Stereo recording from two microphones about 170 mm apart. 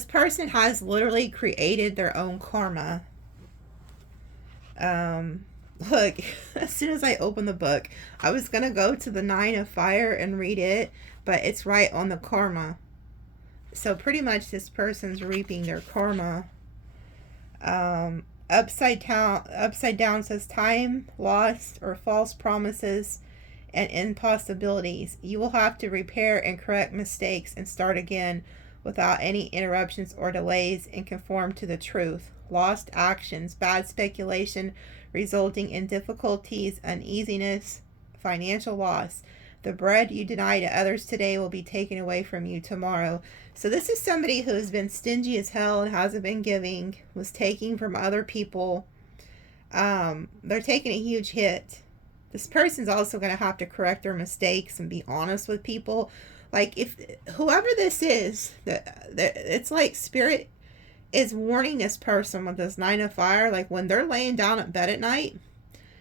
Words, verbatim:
This person has literally created their own karma. Um, look, as soon as I opened the book, I was going to go to the Nine of Fire and read it, but it's right on the karma. So pretty much this person's reaping their karma. Um, upside down, upside down says time lost or false promises and impossibilities. You will have to repair and correct mistakes and start again without any interruptions or delays and conform to the truth. Lost actions, bad speculation resulting in difficulties, uneasiness, financial loss. The bread you deny to others today will be taken away from you tomorrow. So this is somebody who has been stingy as hell and hasn't been giving, was taking from other people. Um, they're taking a huge hit. This person's also going to have to correct their mistakes and be honest with people. Like, if whoever this is, the, the, it's like Spirit is warning this person with this Nine of Fire. Like, when they're laying down at bed at night,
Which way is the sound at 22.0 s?
45° right (ahead or behind).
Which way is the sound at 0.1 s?
45° right (ahead or behind).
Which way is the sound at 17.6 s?
45° right (ahead or behind).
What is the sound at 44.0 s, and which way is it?
A woman's voice, 50° right (ahead or behind).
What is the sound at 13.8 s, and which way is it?
Speech, 45° right (ahead or behind).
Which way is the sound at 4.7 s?
45° right (ahead or behind).